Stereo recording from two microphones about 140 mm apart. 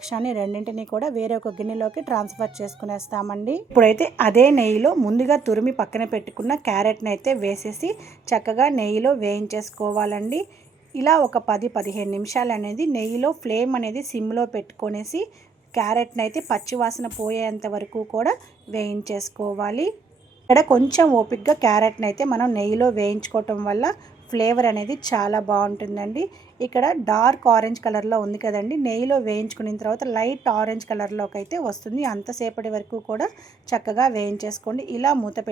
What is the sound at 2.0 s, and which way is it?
A woman's voice, 20° left (ahead or behind).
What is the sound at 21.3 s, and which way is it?
A woman's voice, 25° left (ahead or behind).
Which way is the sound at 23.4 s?
10° left (ahead or behind).